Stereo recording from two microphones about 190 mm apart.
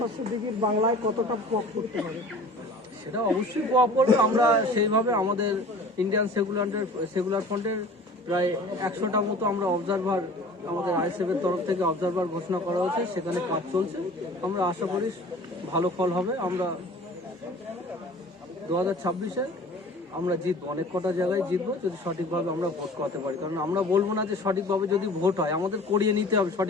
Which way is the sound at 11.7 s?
20° right (ahead or behind).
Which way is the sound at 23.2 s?
15° right (ahead or behind).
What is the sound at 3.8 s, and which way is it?
A man's voice, 20° right (ahead or behind).